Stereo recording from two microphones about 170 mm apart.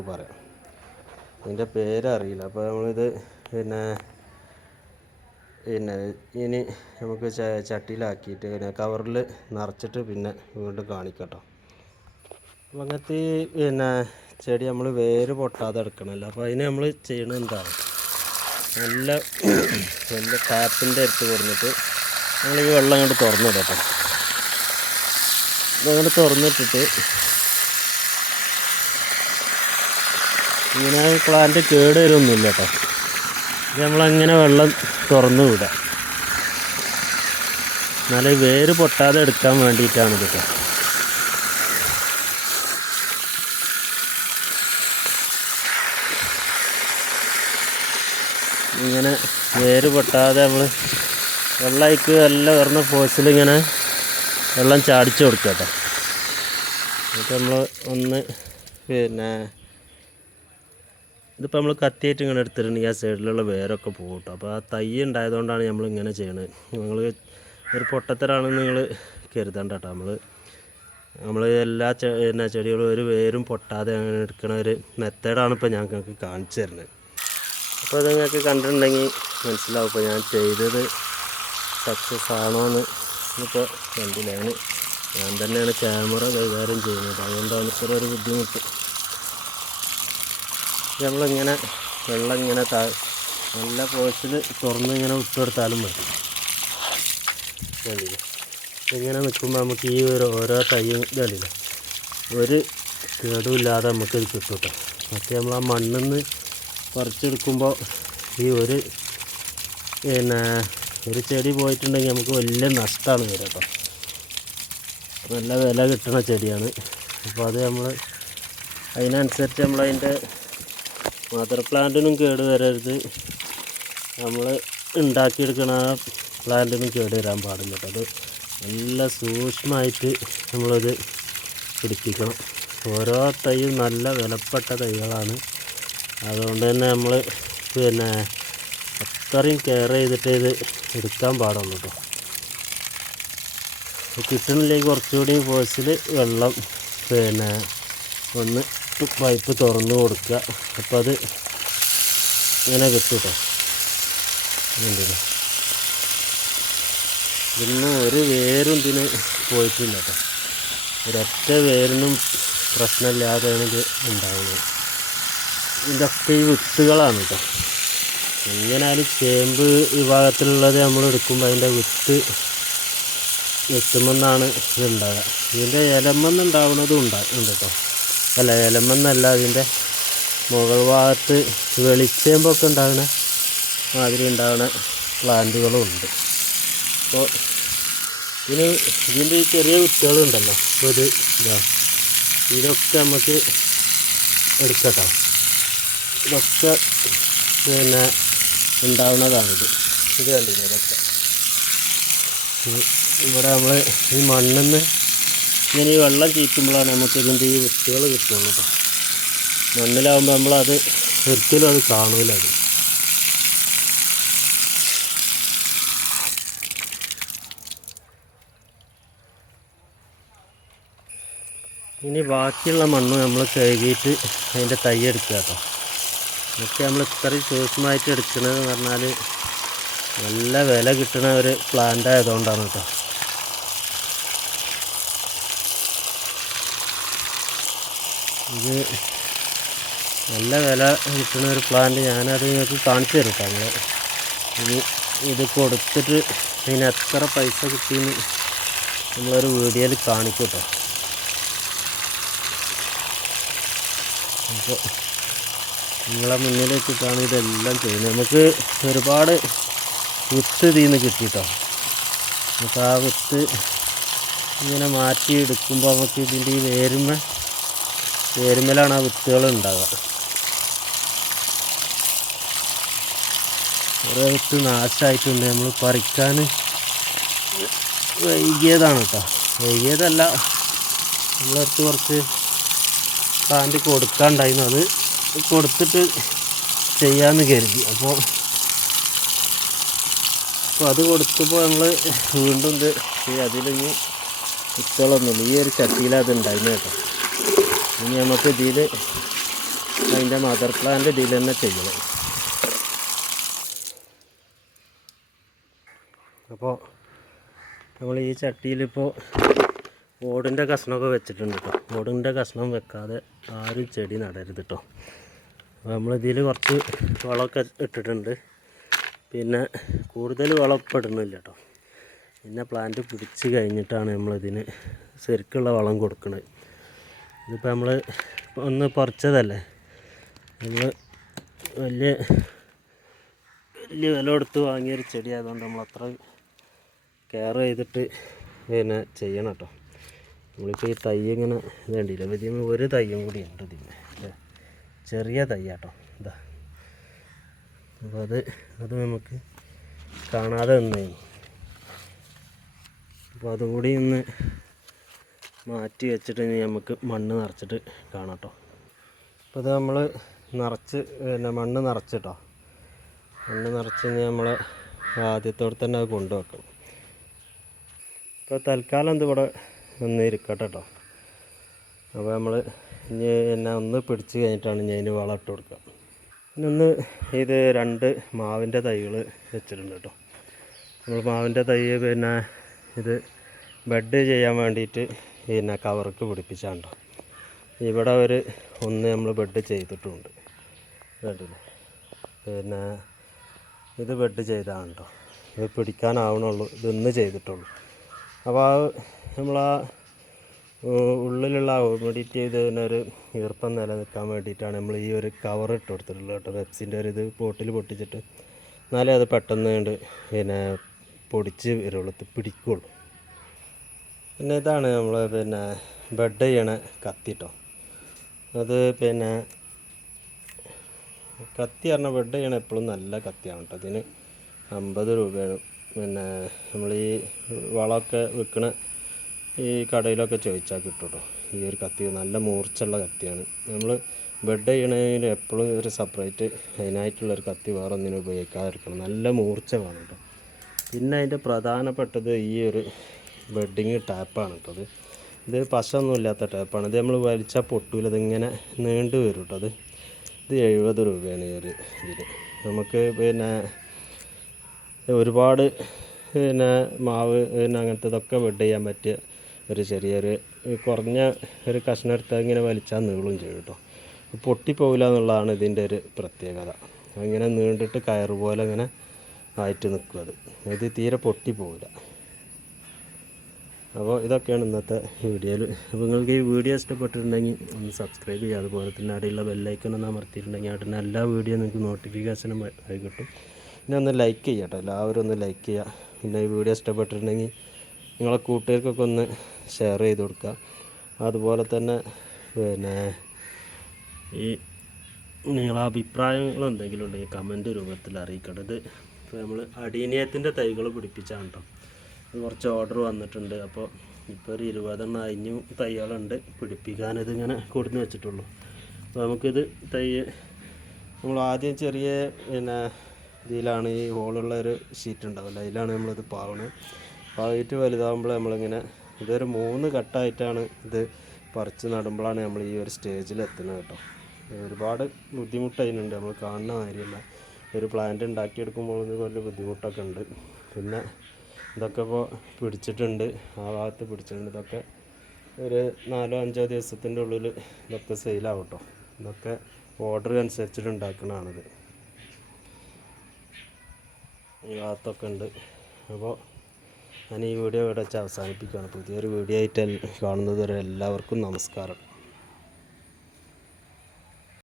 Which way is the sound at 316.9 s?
10° left (ahead or behind).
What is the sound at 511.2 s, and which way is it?
Speech, centre (ahead or behind).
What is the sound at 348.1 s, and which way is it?
Speech, 15° left (ahead or behind).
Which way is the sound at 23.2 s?
Centre (ahead or behind).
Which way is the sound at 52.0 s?
5° right (ahead or behind).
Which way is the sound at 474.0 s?
Centre (ahead or behind).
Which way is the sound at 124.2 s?
45° left (ahead or behind).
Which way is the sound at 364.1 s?
25° left (ahead or behind).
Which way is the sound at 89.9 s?
20° right (ahead or behind).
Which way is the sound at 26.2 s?
15° right (ahead or behind).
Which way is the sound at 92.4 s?
15° left (ahead or behind).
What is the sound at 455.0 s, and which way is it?
Speech, centre (ahead or behind).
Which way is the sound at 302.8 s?
15° left (ahead or behind).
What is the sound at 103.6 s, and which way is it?
Speech, 20° left (ahead or behind).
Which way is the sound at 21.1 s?
20° left (ahead or behind).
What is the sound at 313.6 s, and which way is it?
Speech, 30° left (ahead or behind).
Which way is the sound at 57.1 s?
15° left (ahead or behind).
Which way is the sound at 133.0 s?
25° left (ahead or behind).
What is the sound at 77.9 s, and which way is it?
Speech, 15° left (ahead or behind).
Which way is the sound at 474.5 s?
15° right (ahead or behind).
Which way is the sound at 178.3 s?
20° left (ahead or behind).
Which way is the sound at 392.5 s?
10° left (ahead or behind).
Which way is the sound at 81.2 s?
10° right (ahead or behind).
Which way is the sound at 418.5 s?
Centre (ahead or behind).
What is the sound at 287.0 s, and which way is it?
Speech, 5° right (ahead or behind).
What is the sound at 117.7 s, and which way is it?
Speech, 15° left (ahead or behind).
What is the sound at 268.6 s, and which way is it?
Speech, centre (ahead or behind).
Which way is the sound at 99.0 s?
20° left (ahead or behind).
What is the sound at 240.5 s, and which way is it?
Speech, 5° left (ahead or behind).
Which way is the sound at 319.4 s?
10° left (ahead or behind).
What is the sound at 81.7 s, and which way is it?
Speech, centre (ahead or behind).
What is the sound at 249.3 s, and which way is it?
Speech, 15° left (ahead or behind).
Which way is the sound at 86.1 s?
15° right (ahead or behind).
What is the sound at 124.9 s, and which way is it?
Speech, 25° left (ahead or behind).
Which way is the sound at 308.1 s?
20° left (ahead or behind).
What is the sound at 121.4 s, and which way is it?
Speech, 35° left (ahead or behind).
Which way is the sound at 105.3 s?
10° left (ahead or behind).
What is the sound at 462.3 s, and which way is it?
Speech, 10° right (ahead or behind).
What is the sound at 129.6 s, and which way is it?
Speech, 30° left (ahead or behind).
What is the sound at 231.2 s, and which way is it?
Speech, centre (ahead or behind).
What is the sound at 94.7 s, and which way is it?
Speech, 10° left (ahead or behind).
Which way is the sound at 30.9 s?
20° right (ahead or behind).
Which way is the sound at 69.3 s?
5° right (ahead or behind).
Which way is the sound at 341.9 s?
5° right (ahead or behind).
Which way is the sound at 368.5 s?
10° left (ahead or behind).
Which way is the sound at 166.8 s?
25° left (ahead or behind).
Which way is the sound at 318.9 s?
20° left (ahead or behind).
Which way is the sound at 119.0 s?
25° left (ahead or behind).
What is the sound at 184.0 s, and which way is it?
Speech, 25° left (ahead or behind).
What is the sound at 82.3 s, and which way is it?
Speech, 30° left (ahead or behind).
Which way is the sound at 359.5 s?
20° left (ahead or behind).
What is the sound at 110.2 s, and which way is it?
Speech, 20° left (ahead or behind).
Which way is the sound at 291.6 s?
10° left (ahead or behind).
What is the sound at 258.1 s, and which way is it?
Speech, 15° left (ahead or behind).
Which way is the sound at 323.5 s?
15° left (ahead or behind).